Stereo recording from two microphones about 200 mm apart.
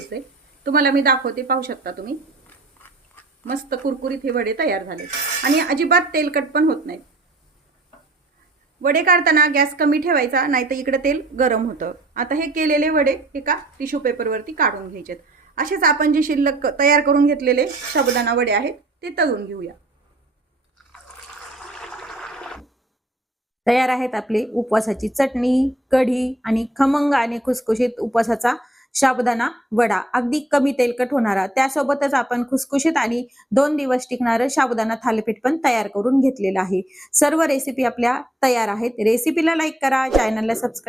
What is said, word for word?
आहे. तुम्हाला मी दाखवते, पाहू शकता तुम्ही. मस्त कुरकुरीत हे वडे तयार झाले आणि अजिबात तेलकट पण होत नाहीत. वडे काढताना गॅस कमी ठेवायचा, नाही तर इकडे तेल गरम होतं. आता हे केलेले वडे एका टिश्यू पेपरवरती काढून घ्यायचेत. असेच आपण जे शिल्लक तयार करून घेतलेले साबुदाणा वडे आहेत ते तळून घेऊया. तयार आहेत आपले उपवासाची चटणी, कढी आणि खमंग आणि खुसखुशीत उपवासाचा साबुदाणा वडा. अगदी कमी तेलकट होणारा, त्यासोबतच आपण खुसखुशीत आणि दोन दिवस टिकणारं साबुदाणा थालीपीठ पण तयार करून घेतलेलं आहे. सर्व रेसिपी आपल्या तयार आहेत. रेसिपीला लाईक करा, चॅनलला सबस्क्राईब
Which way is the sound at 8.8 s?
45° right (ahead or behind).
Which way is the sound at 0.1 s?
50° right (ahead or behind).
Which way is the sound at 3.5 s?
45° right (ahead or behind).